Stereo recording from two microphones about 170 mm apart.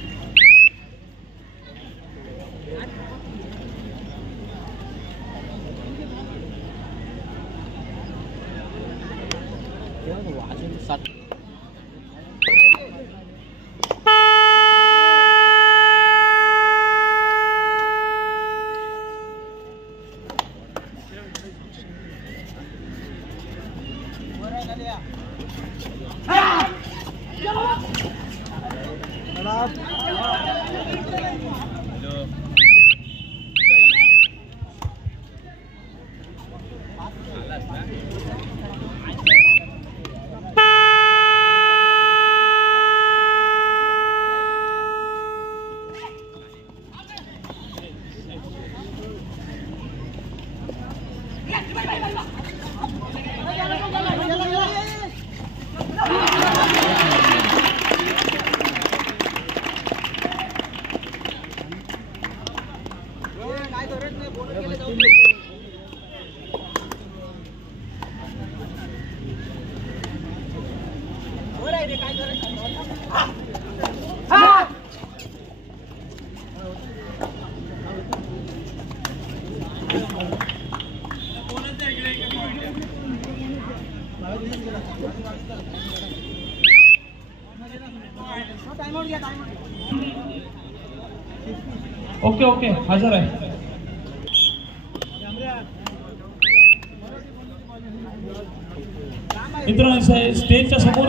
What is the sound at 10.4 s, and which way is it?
Vehicle, 45° right (ahead or behind).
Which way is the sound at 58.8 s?
65° right (ahead or behind).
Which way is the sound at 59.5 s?
45° right (ahead or behind).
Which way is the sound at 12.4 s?
45° left (ahead or behind).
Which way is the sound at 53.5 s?
30° right (ahead or behind).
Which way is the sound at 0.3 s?
50° left (ahead or behind).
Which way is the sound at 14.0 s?
35° left (ahead or behind).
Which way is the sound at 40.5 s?
45° left (ahead or behind).